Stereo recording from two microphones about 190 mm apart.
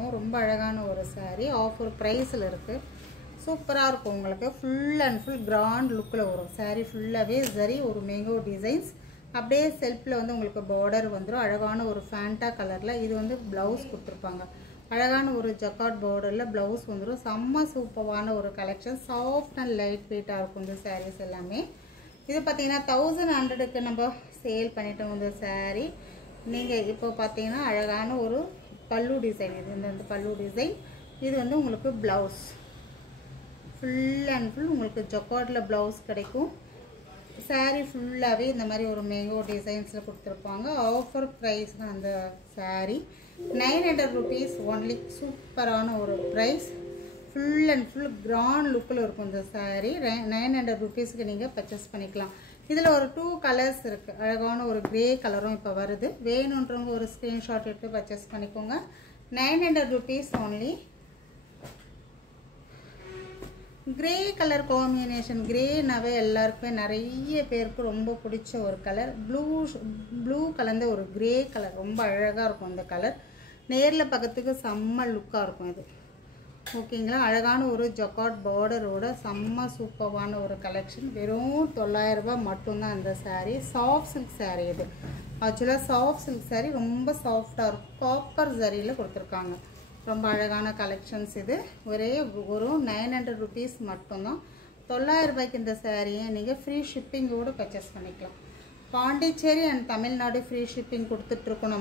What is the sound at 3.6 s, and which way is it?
A woman's voice, 55° left (ahead or behind).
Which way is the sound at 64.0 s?
55° left (ahead or behind).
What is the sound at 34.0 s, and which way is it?
A woman's voice, 50° left (ahead or behind).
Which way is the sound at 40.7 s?
50° left (ahead or behind).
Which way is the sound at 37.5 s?
50° left (ahead or behind).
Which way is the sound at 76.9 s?
50° left (ahead or behind).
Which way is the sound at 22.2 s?
50° left (ahead or behind).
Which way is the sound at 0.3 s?
50° left (ahead or behind).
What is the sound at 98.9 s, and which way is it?
A woman's voice, 55° left (ahead or behind).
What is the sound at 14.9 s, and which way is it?
A woman's voice, 55° left (ahead or behind).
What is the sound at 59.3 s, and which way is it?
Speech, 50° left (ahead or behind).